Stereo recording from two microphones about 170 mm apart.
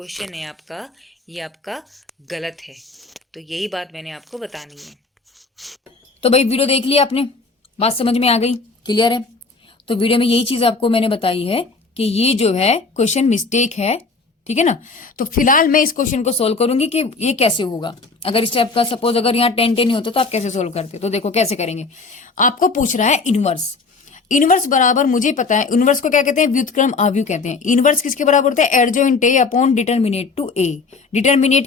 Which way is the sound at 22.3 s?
50° left (ahead or behind).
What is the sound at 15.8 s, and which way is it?
Speech, 50° left (ahead or behind).